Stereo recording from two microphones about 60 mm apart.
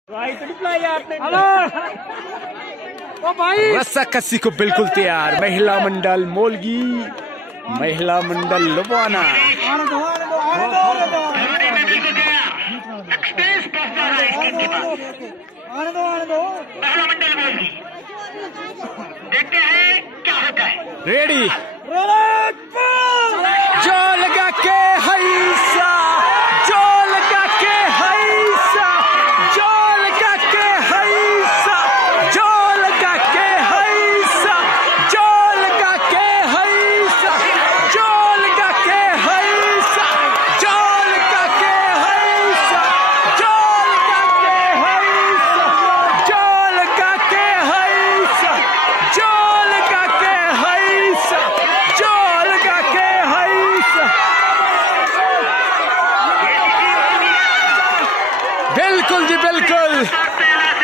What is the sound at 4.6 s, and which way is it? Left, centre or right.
Speech, right.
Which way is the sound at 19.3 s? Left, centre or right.
Right.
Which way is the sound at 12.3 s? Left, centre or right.
Right.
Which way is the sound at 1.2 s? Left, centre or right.
Right.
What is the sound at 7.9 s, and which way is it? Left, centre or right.
Speech, right.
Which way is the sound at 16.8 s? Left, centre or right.
Right.